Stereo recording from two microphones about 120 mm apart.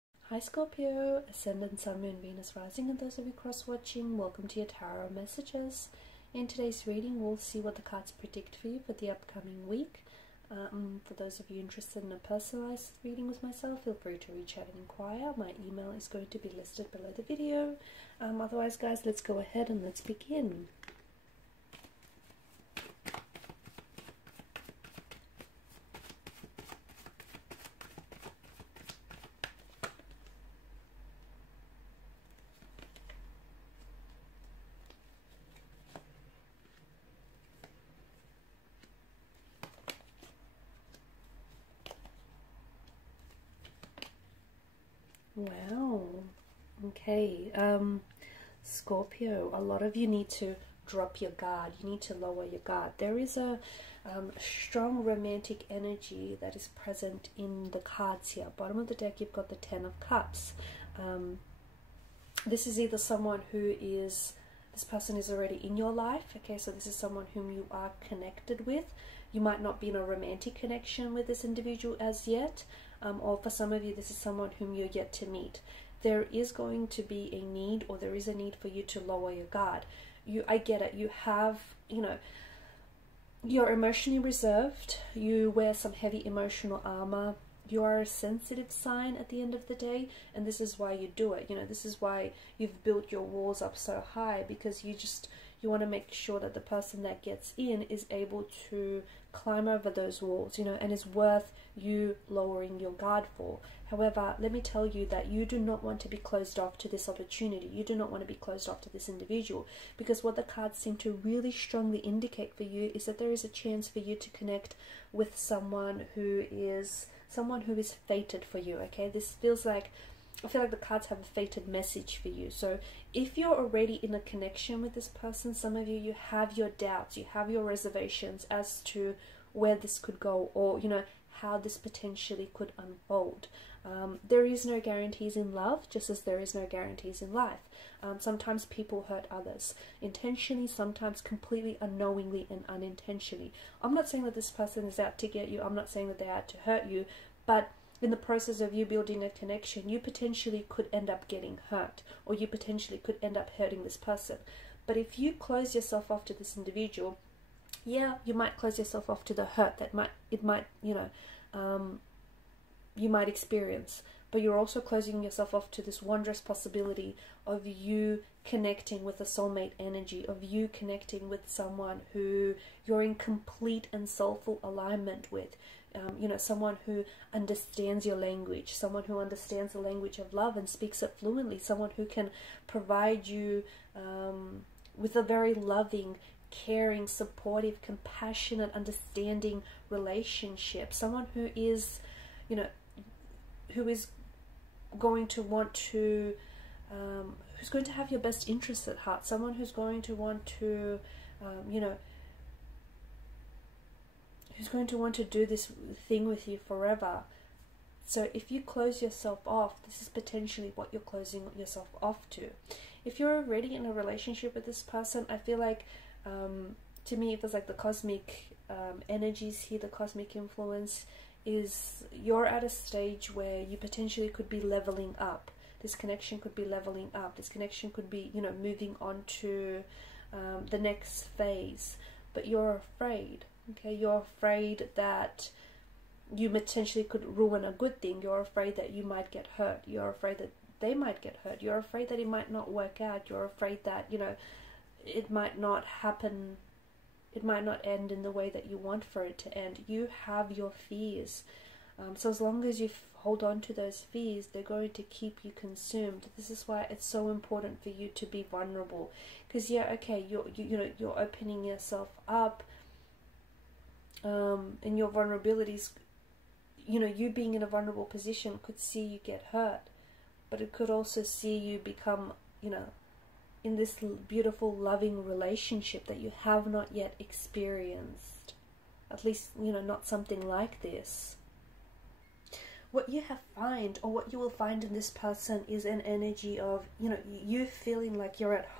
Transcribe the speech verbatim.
Hi Scorpio, Ascendant, Sun, Moon, Venus, Rising, and those of you cross-watching, welcome to your tarot messages. In today's reading, we'll see what the cards predict for you for the upcoming week. Um, for those of you interested in a personalized reading with myself, feel free to reach out and inquire. My email is going to be listed below the video. Um, otherwise, guys, let's go ahead and let's begin. Wow, okay, um, Scorpio, a lot of you need to drop your guard, you need to lower your guard. There is a um, strong romantic energy that is present in the cards here. Bottom of the deck, you've got the Ten of Cups. Um, this is either someone who is, this person is already in your life, okay, so this is someone whom you are connected with. You might not be in a romantic connection with this individual as yet. Um, or for some of you, this is someone whom you're yet to meet. There is going to be a need, or there is a need for you to lower your guard. You, I get it. You have, you know, you're emotionally reserved. You wear some heavy emotional armor. You are a sensitive sign at the end of the day, and this is why you do it. You know, this is why you've built your walls up so high, because you just, you want to make sure that the person that gets in is able to climb over those walls, you know, and is worth you lowering your guard for. However, let me tell you that you do not want to be closed off to this opportunity. You do not want to be closed off to this individual, because what the cards seem to really strongly indicate for you is that there is a chance for you to connect with someone who is someone who is fated for you. Okay, this feels like, I feel like the cards have a fated message for you. So if you're already in a connection with this person, some of you, you have your doubts, you have your reservations as to where this could go, or, you know, how this potentially could unfold. Um, there is no guarantees in love, just as there is no guarantees in life. Um, sometimes people hurt others intentionally, sometimes completely unknowingly and unintentionally. I'm not saying that this person is out to get you. I'm not saying that they're out to hurt you, but in the process of you building a connection, you potentially could end up getting hurt, or you potentially could end up hurting this person. But if you close yourself off to this individual, yeah, you might close yourself off to the hurt that might, it might, you know, um, you might experience, but you're also closing yourself off to this wondrous possibility of you connecting with a soulmate energy, of you connecting with someone who you're in complete and soulful alignment with. Um, you know, someone who understands your language, someone who understands the language of love and speaks it fluently, someone who can provide you um, with a very loving, caring, supportive, compassionate, understanding relationship, someone who is, you know, who is going to want to, um, who's going to have your best interests at heart, someone who's going to want to, um, you know, who's going to want to do this thing with you forever. So if you close yourself off, this is potentially what you're closing yourself off to. If you're already in a relationship with this person, I feel like, um, to me, it feels like the cosmic um, energies here, the cosmic influence is you're at a stage where you potentially could be leveling up. This connection could be leveling up. This connection could be, you know, moving on to um, the next phase. But you're afraid. Okay, you're afraid that you potentially could ruin a good thing. You're afraid that you might get hurt. You're afraid that they might get hurt. You're afraid that it might not work out. You're afraid that, you know, it might not happen. It might not end in the way that you want for it to end. You have your fears. Um, so as long as you hold on to those fears, they're going to keep you consumed. This is why it's so important for you to be vulnerable. Because, yeah, okay, you're, you, you know, you're opening yourself up. Um, and your vulnerabilities, you know, you being in a vulnerable position could see you get hurt, but it could also see you become, you know, in this beautiful, loving relationship that you have not yet experienced. At least, you know, not something like this. What you have find, or what you will find in this person is an energy of, you know, you feeling like you're at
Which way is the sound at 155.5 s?
45° left (ahead or behind).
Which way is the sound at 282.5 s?
25° left (ahead or behind).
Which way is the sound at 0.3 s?
45° left (ahead or behind).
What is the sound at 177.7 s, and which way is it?
Speech, 45° left (ahead or behind).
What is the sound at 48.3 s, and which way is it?
Speech, 90° left.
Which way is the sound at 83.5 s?
50° left (ahead or behind).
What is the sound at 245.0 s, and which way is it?
Speech, 50° left (ahead or behind).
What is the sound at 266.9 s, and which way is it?
Speech, 45° left (ahead or behind).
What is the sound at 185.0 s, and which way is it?
Speech, 45° left (ahead or behind).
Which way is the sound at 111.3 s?
40° left (ahead or behind).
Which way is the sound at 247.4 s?
45° left (ahead or behind).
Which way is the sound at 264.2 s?
45° left (ahead or behind).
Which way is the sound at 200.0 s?
45° left (ahead or behind).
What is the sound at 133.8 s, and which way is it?
Speech, 45° left (ahead or behind).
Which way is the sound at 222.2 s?
45° left (ahead or behind).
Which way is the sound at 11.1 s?
50° left (ahead or behind).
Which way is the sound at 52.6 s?
60° left (ahead or behind).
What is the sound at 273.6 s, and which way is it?
Speech, 50° left (ahead or behind).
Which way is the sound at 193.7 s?
45° left (ahead or behind).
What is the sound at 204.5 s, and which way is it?
Speech, 50° left (ahead or behind).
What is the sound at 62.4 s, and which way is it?
Speech, 45° left (ahead or behind).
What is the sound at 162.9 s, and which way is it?
Speech, 50° left (ahead or behind).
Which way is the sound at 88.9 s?
50° left (ahead or behind).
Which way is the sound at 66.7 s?
45° left (ahead or behind).